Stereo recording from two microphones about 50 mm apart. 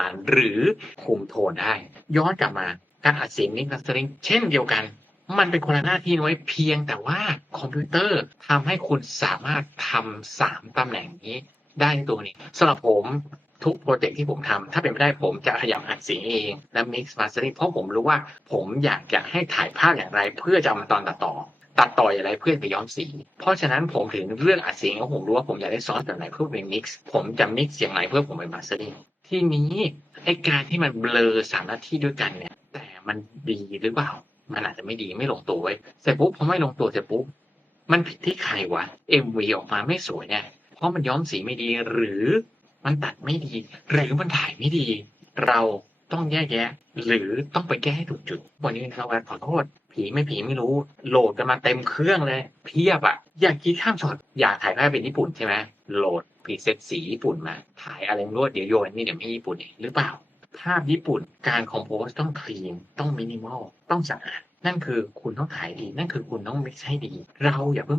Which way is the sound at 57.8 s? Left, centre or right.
Centre.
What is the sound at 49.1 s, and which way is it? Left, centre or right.
Speech, centre.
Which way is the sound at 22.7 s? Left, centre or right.
Centre.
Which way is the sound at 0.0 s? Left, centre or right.
Centre.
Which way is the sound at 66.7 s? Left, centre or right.
Centre.